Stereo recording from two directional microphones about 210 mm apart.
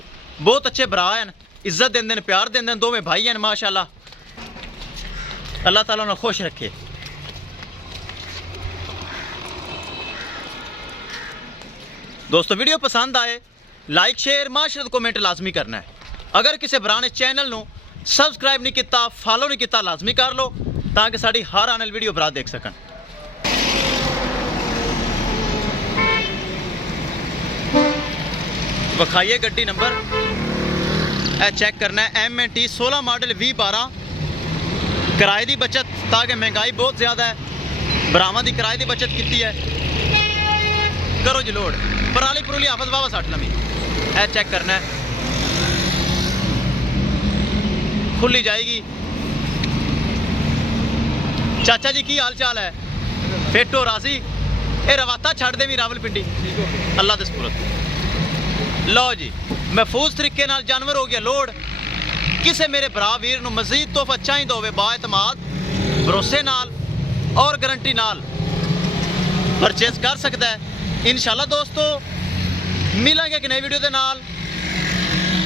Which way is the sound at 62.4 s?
5° left (ahead or behind).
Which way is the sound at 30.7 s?
15° right (ahead or behind).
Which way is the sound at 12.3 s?
10° left (ahead or behind).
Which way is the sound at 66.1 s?
5° left (ahead or behind).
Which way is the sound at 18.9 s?
5° left (ahead or behind).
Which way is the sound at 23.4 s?
40° right (ahead or behind).